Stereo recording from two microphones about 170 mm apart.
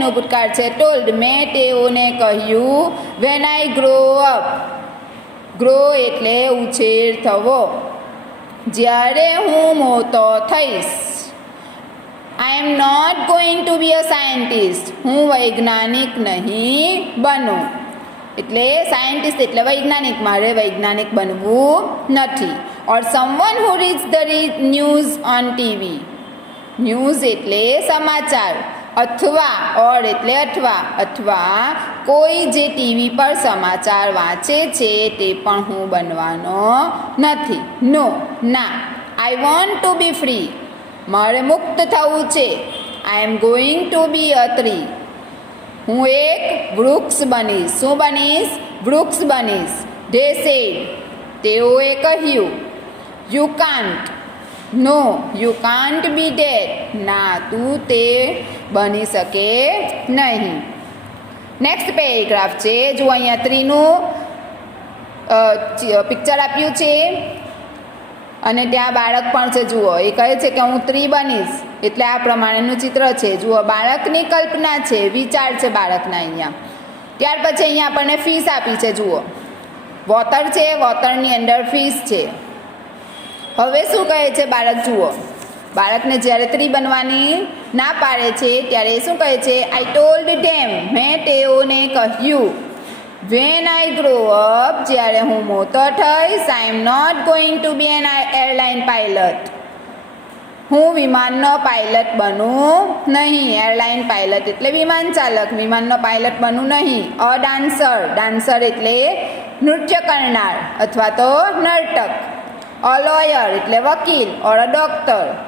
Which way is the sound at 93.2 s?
20° right (ahead or behind).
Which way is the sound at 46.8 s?
25° right (ahead or behind).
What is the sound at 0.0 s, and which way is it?
A woman's voice, 25° right (ahead or behind).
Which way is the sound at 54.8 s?
25° right (ahead or behind).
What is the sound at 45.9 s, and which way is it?
A woman's voice, 25° right (ahead or behind).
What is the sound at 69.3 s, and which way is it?
A woman's voice, 20° right (ahead or behind).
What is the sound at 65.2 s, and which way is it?
A woman's voice, 20° right (ahead or behind).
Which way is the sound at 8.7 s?
25° right (ahead or behind).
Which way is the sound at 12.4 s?
25° right (ahead or behind).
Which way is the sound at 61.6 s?
20° right (ahead or behind).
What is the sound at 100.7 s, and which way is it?
A woman's voice, 20° right (ahead or behind).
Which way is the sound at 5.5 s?
25° right (ahead or behind).